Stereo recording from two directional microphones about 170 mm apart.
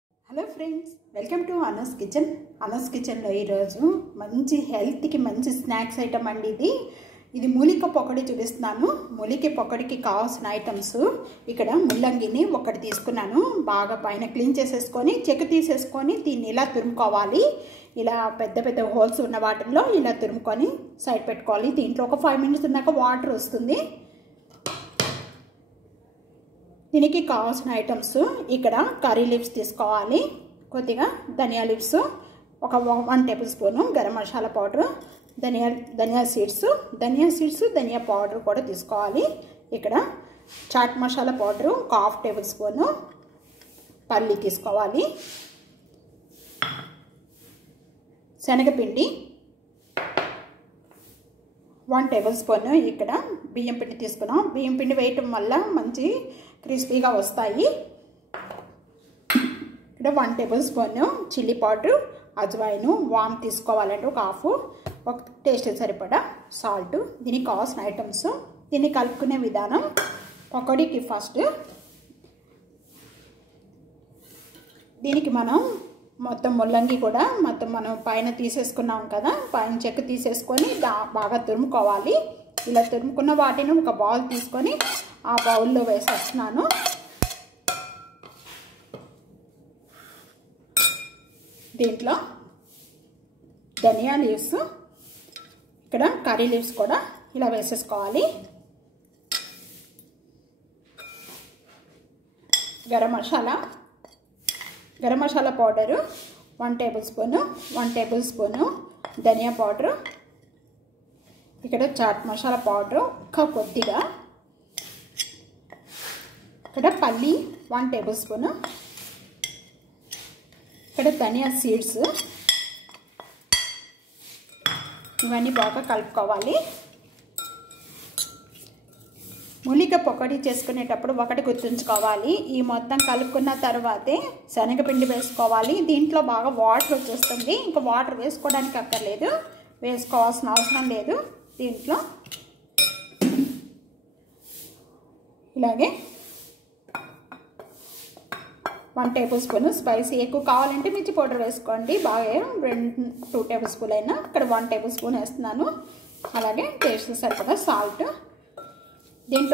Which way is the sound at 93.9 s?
25° right (ahead or behind).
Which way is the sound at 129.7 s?
15° right (ahead or behind).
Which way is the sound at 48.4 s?
20° right (ahead or behind).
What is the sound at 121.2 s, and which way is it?
A woman's voice, 25° right (ahead or behind).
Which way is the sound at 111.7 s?
25° right (ahead or behind).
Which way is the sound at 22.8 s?
20° right (ahead or behind).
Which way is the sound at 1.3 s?
20° right (ahead or behind).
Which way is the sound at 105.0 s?
30° right (ahead or behind).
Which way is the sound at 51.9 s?
20° right (ahead or behind).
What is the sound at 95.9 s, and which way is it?
Speech, 30° right (ahead or behind).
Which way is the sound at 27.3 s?
20° right (ahead or behind).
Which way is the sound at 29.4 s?
40° right (ahead or behind).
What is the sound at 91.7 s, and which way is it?
Speech, 30° right (ahead or behind).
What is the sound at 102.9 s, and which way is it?
Speech, 30° right (ahead or behind).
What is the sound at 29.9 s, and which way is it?
A woman's voice, 20° right (ahead or behind).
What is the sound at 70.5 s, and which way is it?
Speech, 30° right (ahead or behind).